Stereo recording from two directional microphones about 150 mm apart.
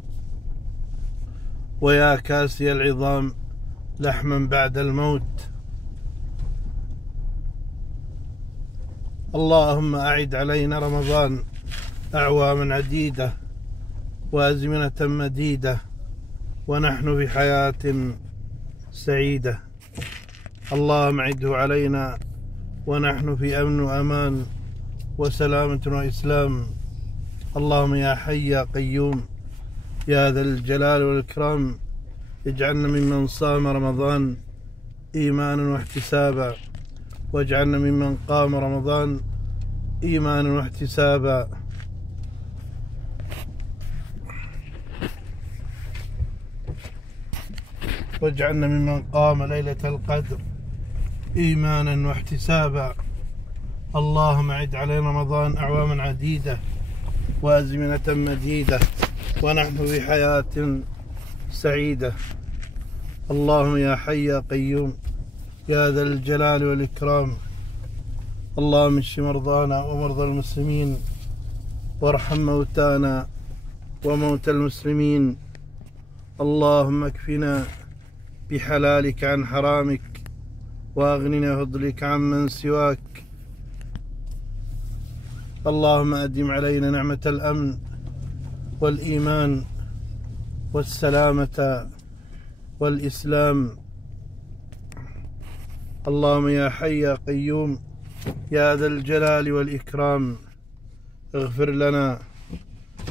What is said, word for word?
ويا كاسي العظام لحما بعد الموت. اللهم أعد علينا رمضان أعواما عديدة وأزمنة مديدة ونحن في حياة سعيدة. اللهم أعده علينا ونحن في أمن وأمان وسلامة وإسلام. اللهم يا حي يا قيوم يا ذا الجلال والإكرام اجعلنا ممن صام رمضان إيمانا واحتسابا، واجعلنا ممن قام رمضان إيمانا واحتسابا. واجعلنا ممن قام ليلة القدر إيمانا واحتسابا. اللهم أعد علينا رمضان أعواما عديدة وأزمنة مديدة ونحن في حياة سعيدة. اللهم يا حي يا قيوم يا ذا الجلال والإكرام اللهم اشف مرضانا ومرضى المسلمين وارحم موتانا وموتى المسلمين. اللهم اكفنا بحلالك عن حرامك واغننا بفضلك عمن سواك. اللهم أدم علينا نعمة الأمن والإيمان والسلامة والإسلام. اللهم يا حي يا قيوم يا ذا الجلال والإكرام اغفر لنا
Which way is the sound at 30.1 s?
25° left (ahead or behind).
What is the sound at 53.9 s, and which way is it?
Speech, 5° right (ahead or behind).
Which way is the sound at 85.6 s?
30° left (ahead or behind).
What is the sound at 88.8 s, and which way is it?
Speech, 30° left (ahead or behind).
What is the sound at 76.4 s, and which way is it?
Speech, 5° left (ahead or behind).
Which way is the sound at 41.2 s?
25° left (ahead or behind).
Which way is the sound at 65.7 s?
35° left (ahead or behind).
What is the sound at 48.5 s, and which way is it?
Speech, 10° right (ahead or behind).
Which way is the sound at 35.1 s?
20° left (ahead or behind).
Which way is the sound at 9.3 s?
25° left (ahead or behind).